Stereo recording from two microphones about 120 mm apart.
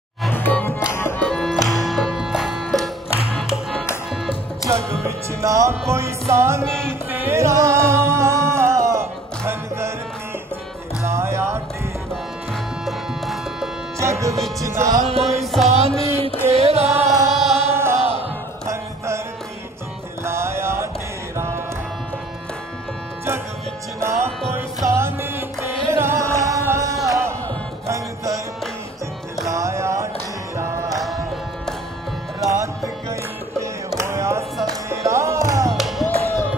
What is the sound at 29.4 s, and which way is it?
Music, 25° right (ahead or behind).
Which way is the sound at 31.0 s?
Centre (ahead or behind).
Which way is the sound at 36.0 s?
15° left (ahead or behind).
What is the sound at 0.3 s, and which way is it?
Music, 15° left (ahead or behind).